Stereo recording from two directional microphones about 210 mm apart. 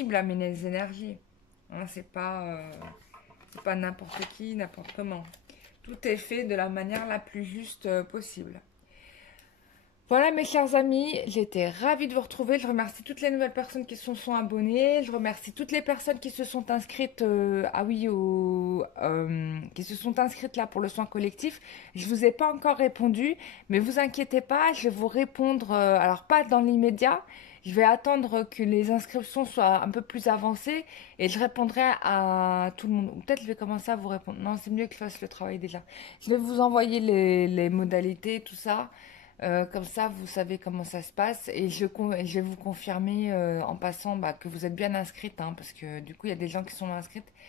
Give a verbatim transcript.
mais les énergies. Hein, c'est pas, euh, c'est pas n'importe qui, n'importe comment. Tout est fait de la manière la plus juste euh, possible. Voilà mes chers amis, j'étais ravie de vous retrouver. Je remercie toutes les nouvelles personnes qui se sont abonnées. Je remercie toutes les personnes qui se sont inscrites, euh, ah oui, au, euh, qui se sont inscrites là pour le soin collectif. Je ne vous ai pas encore répondu, mais vous inquiétez pas, je vais vous répondre, euh, alors pas dans l'immédiat. Je vais attendre que les inscriptions soient un peu plus avancées et je répondrai à tout le monde. Peut-être je vais commencer à vous répondre. Non, c'est mieux que je fasse le travail déjà. Je vais vous envoyer les, les modalités, tout ça. Euh, comme ça, vous savez comment ça se passe. Et je, je vais vous confirmer euh, en passant bah, que vous êtes bien inscrite. Hein, parce que du coup, il y a des gens qui sont inscrites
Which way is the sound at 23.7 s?
35° left (ahead or behind).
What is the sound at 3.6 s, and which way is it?
A woman's voice, 50° left (ahead or behind).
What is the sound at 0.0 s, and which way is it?
A woman's voice, 45° left (ahead or behind).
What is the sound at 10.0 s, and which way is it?
A woman's voice, 35° left (ahead or behind).